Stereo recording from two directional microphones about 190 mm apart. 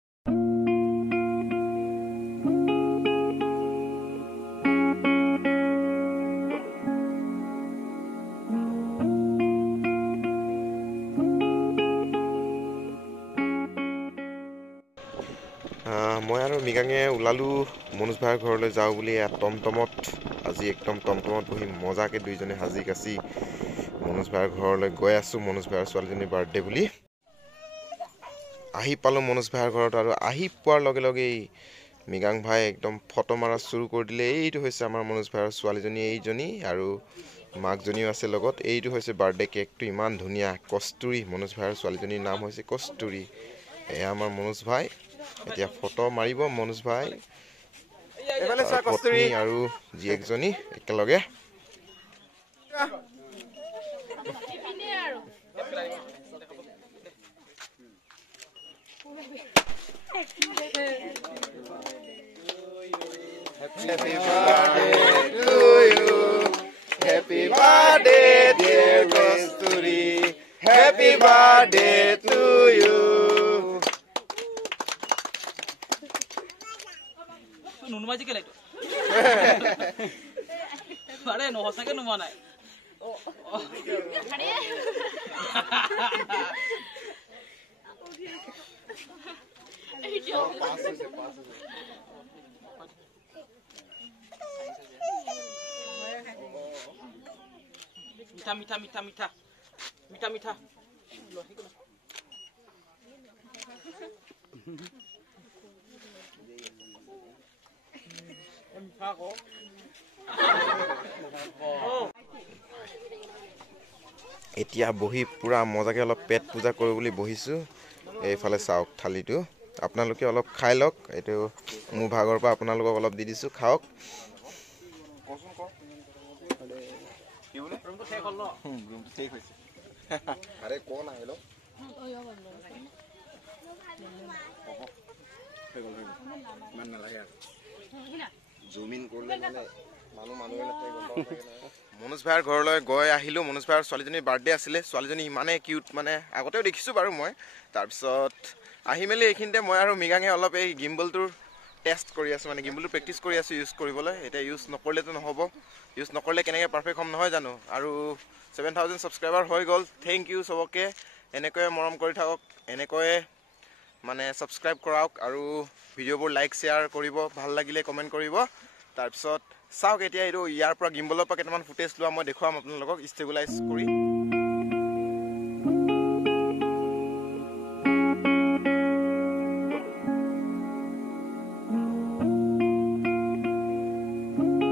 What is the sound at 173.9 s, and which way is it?
Music, centre (ahead or behind).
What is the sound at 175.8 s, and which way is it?
Music, centre (ahead or behind).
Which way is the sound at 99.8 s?
Centre (ahead or behind).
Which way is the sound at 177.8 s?
Centre (ahead or behind).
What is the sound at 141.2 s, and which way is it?
Speech, 30° right (ahead or behind).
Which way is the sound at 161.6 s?
10° left (ahead or behind).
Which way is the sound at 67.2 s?
Centre (ahead or behind).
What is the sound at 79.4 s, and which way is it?
Speech, 60° right (ahead or behind).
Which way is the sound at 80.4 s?
50° right (ahead or behind).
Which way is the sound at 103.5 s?
50° right (ahead or behind).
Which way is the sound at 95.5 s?
5° right (ahead or behind).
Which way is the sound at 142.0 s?
5° left (ahead or behind).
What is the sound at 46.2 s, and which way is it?
Speech, centre (ahead or behind).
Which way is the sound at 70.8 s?
5° left (ahead or behind).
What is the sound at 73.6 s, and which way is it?
Clapping, 55° right (ahead or behind).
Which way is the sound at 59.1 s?
25° left (ahead or behind).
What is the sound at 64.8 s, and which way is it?
Speech, 25° right (ahead or behind).